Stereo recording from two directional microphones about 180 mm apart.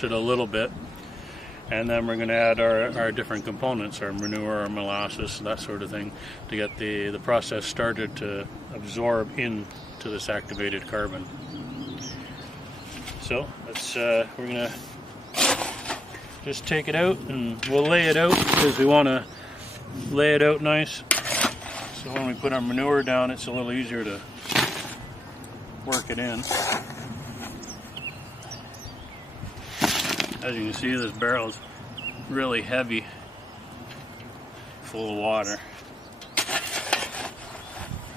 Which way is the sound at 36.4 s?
5° left (ahead or behind).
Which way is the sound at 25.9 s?
15° left (ahead or behind).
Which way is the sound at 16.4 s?
Centre (ahead or behind).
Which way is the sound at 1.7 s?
Centre (ahead or behind).